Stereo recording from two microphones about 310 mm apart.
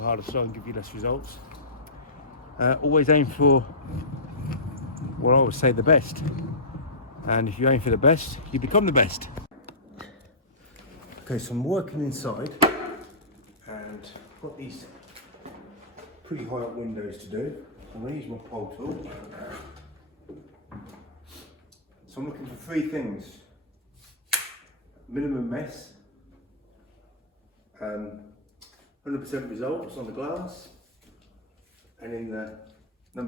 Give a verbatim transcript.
Harder to try and give you less results. Uh, always aim for what I would say the best, and if you aim for the best, you become the best. Okay, so I'm working inside and I've got these pretty high up windows to do. So I'm going to use my pole tool. So I'm looking for three things: minimum mess, um, one hundred percent results on the glass, and in the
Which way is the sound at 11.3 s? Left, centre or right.
Centre.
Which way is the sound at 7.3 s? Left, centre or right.
Left.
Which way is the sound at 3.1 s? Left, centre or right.
Left.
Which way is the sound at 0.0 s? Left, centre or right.
Left.